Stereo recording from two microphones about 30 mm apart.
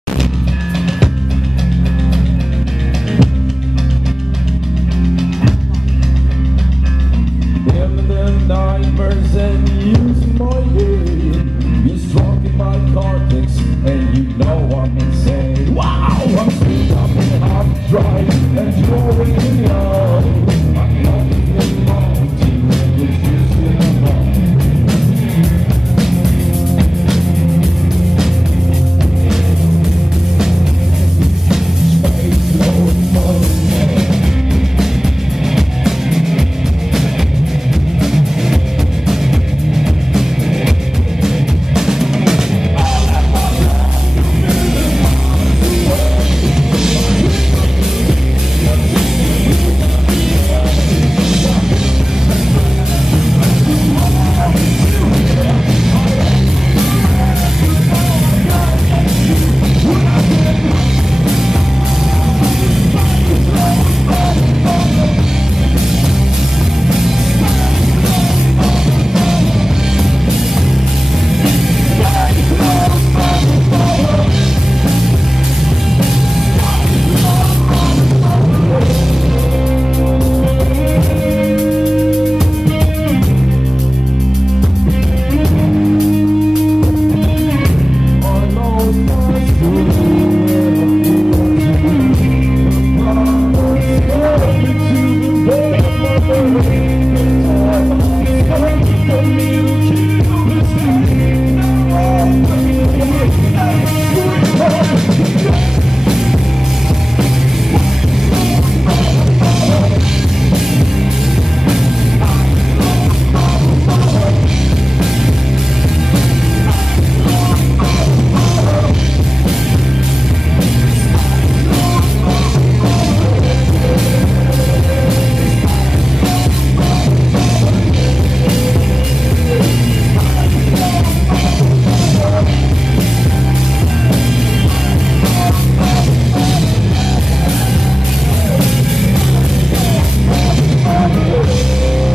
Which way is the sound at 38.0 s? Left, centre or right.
Centre.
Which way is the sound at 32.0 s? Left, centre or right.
Centre.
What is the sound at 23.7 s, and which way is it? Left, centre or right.
Music, centre.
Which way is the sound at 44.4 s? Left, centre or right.
Centre.